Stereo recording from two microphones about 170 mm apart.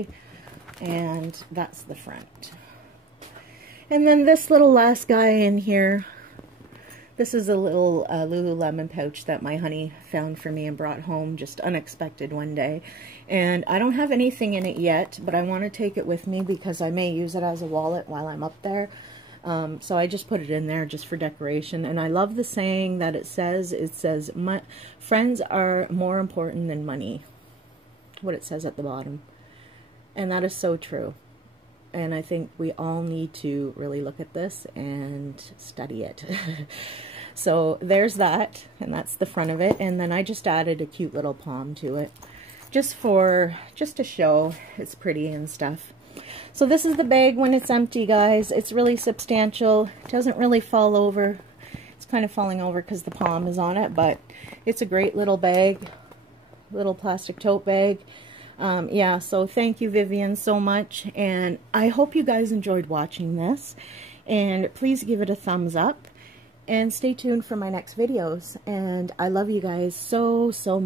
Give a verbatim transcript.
and that's the front. And then this little last guy in here, this is a little uh, Lululemon pouch that my honey found for me and brought home just unexpected one day. And I don't have anything in it yet, but I want to take it with me because I may use it as a wallet while I'm up there. Um, so I just put it in there just for decoration. And I love the saying that it says, it says, friends are more important than money. What it says at the bottom. And that is so true. And I think we all need to really look at this and study it. So there's that, and that's the front of it. And then I just added a cute little palm to it, just for, just to show it's pretty and stuff. So this is the bag when it's empty, guys. It's really substantial. It doesn't really fall over. It's kind of falling over because the palm is on it, but it's a great little bag, little plastic tote bag. Um, yeah, so thank you, Vivian, so much, and I hope you guys enjoyed watching this, and please give it a thumbs up, and stay tuned for my next videos, and I love you guys so, so much.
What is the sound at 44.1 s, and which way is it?
Speech, 60° right (ahead or behind).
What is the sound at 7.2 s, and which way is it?
A woman's voice, 55° right (ahead or behind).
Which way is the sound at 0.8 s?
60° right (ahead or behind).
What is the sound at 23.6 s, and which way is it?
Speech, 35° right (ahead or behind).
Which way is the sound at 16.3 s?
30° right (ahead or behind).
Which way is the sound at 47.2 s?
35° right (ahead or behind).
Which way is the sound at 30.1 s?
30° right (ahead or behind).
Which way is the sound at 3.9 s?
55° right (ahead or behind).